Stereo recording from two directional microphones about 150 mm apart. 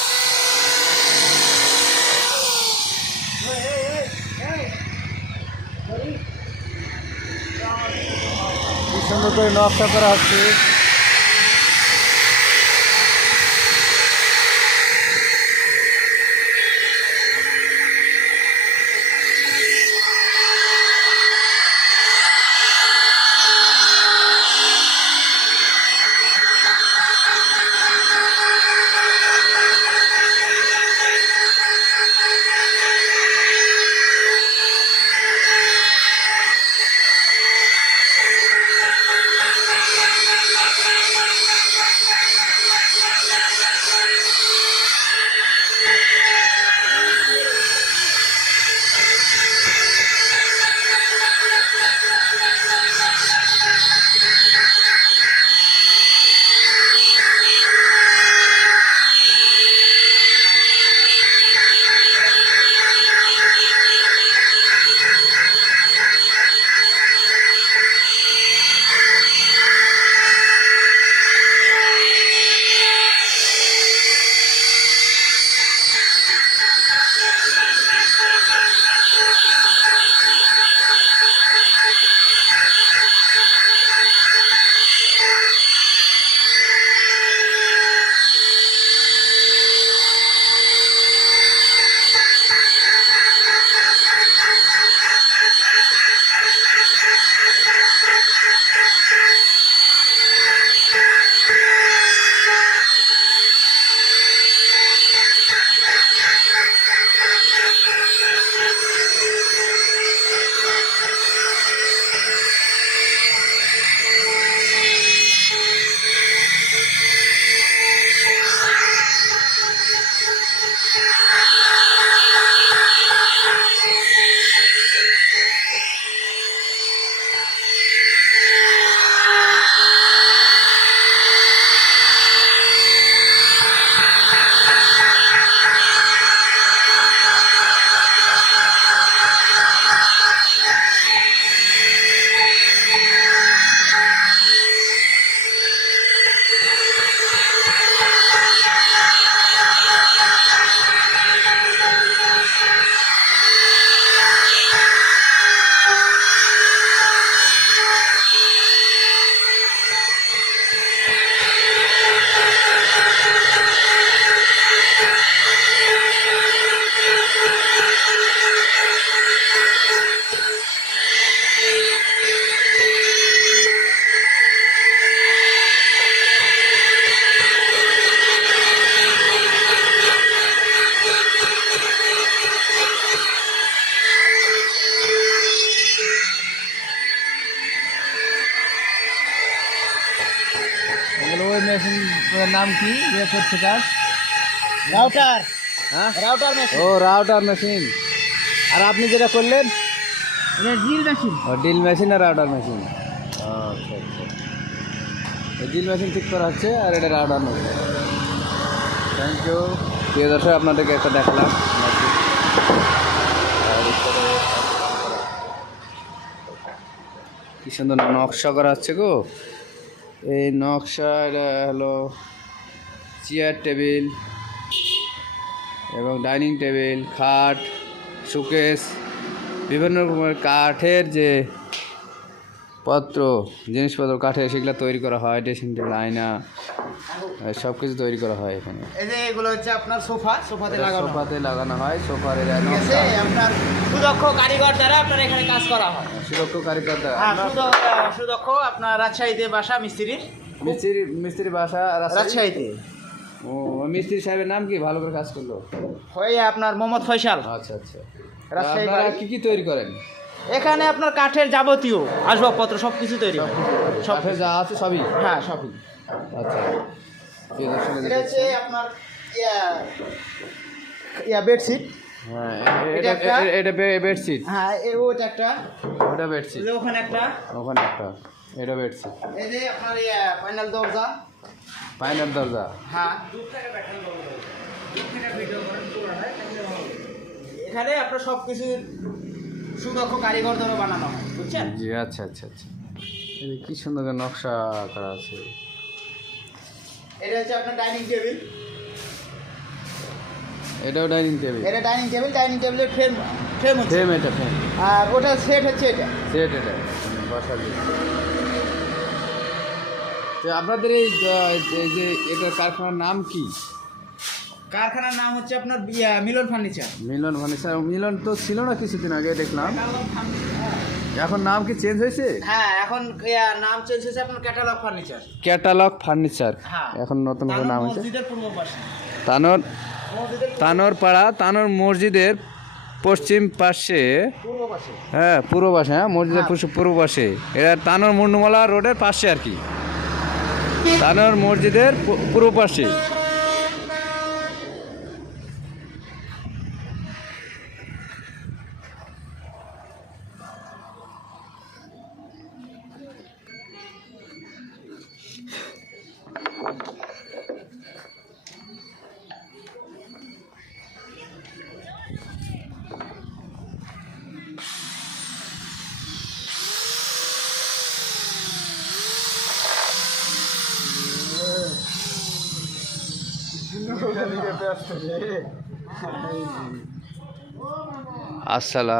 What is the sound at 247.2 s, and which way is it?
Speech, 15° left (ahead or behind).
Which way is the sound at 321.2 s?
15° left (ahead or behind).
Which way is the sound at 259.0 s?
35° left (ahead or behind).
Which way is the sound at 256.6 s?
Centre (ahead or behind).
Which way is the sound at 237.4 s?
40° left (ahead or behind).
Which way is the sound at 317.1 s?
30° left (ahead or behind).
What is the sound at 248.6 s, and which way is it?
Speech, centre (ahead or behind).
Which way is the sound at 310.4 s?
30° left (ahead or behind).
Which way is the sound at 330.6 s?
90° left.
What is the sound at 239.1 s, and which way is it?
Speech, centre (ahead or behind).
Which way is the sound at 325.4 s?
45° left (ahead or behind).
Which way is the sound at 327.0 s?
25° left (ahead or behind).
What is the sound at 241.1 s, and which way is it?
Speech, 10° left (ahead or behind).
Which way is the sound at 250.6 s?
20° left (ahead or behind).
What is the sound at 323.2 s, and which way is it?
A man's voice, 75° left (ahead or behind).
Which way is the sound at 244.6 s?
45° left (ahead or behind).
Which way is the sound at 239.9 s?
30° left (ahead or behind).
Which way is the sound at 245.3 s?
30° left (ahead or behind).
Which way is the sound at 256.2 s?
15° right (ahead or behind).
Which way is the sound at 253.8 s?
45° left (ahead or behind).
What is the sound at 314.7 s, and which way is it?
Speech, 80° left.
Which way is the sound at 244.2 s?
30° left (ahead or behind).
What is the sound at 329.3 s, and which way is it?
Speech, 40° left (ahead or behind).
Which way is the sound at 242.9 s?
30° right (ahead or behind).